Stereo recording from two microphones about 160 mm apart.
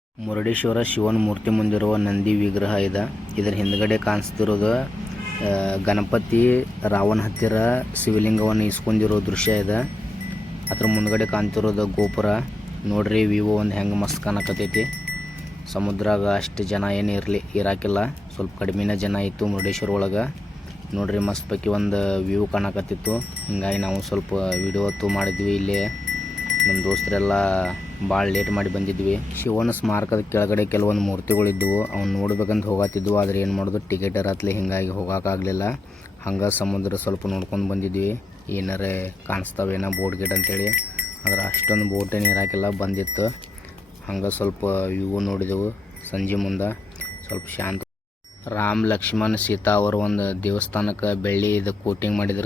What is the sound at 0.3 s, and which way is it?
Speech, 10° left (ahead or behind).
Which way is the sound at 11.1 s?
5° left (ahead or behind).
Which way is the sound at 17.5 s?
5° left (ahead or behind).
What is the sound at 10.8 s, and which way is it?
Speech, 5° right (ahead or behind).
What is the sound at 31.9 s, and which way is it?
Speech, centre (ahead or behind).